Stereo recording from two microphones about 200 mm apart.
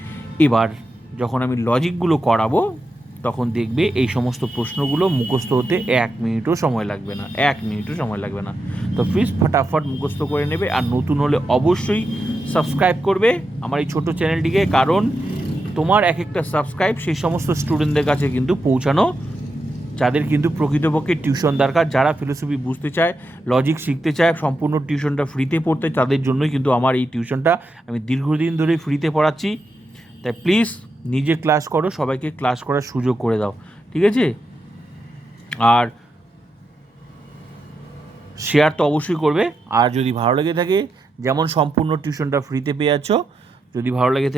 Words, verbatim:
এবার যখন আমি লজিকগুলো করাবো তখন দেখবে এই সমস্ত প্রশ্নগুলো মুখস্থ হতে এক মিনিটও সময় লাগবে না, এক মিনিটও সময় লাগবে না। তো প্লিজ ফটাফট মুখস্থ করে নেবে। আর নতুন হলে অবশ্যই সাবস্ক্রাইব করবে আমার এই ছোটো চ্যানেলটিকে, কারণ তোমার এক একটা সাবস্ক্রাইব সেই সমস্ত স্টুডেন্টদের কাছে কিন্তু পৌঁছানো যাদের কিন্তু প্রকৃতপক্ষে টিউশন দরকার, যারা ফিলোসফি বুঝতে চায়, লজিক শিখতে চায়, সম্পূর্ণ টিউশনটা ফ্রিতে পড়তে, তাদের জন্যই কিন্তু আমার এই টিউশনটা আমি দীর্ঘদিন ধরে ফ্রিতে পড়াচ্ছি। তাই প্লিজ নিজে ক্লাস করো, সবাইকে ক্লাস করার সুযোগ করে দাও, ঠিক আছে? আর শেয়ার তো অবশ্যই করবে। আর যদি ভালো লেগে থাকে, যেমন সম্পূর্ণ টিউশনটা ফ্রিতে পেয়ে যাচ্ছ, যদি ভালো লেগে থাকে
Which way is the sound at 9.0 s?
5° right (ahead or behind).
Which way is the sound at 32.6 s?
15° right (ahead or behind).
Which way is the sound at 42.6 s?
25° right (ahead or behind).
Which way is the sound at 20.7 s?
5° left (ahead or behind).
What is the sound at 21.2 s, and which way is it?
Speech, 10° right (ahead or behind).